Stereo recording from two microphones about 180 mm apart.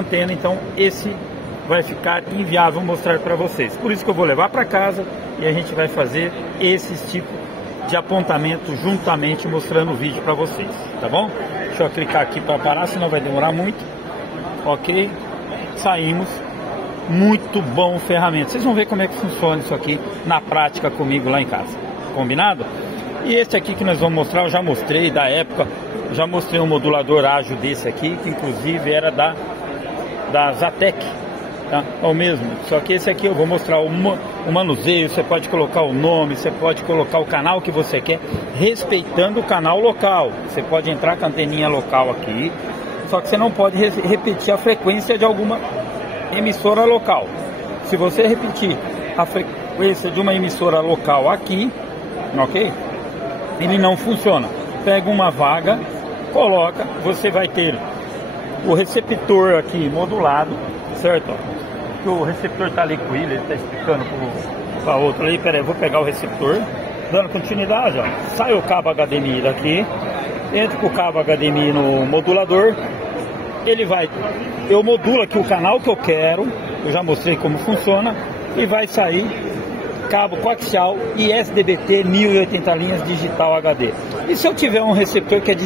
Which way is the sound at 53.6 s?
20° left (ahead or behind).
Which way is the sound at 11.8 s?
20° left (ahead or behind).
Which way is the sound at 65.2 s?
15° left (ahead or behind).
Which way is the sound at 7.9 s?
20° left (ahead or behind).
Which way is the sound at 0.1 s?
20° left (ahead or behind).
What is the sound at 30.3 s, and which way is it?
Speech, 20° left (ahead or behind).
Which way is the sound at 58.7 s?
20° left (ahead or behind).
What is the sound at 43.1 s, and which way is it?
Speech, 15° left (ahead or behind).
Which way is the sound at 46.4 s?
15° left (ahead or behind).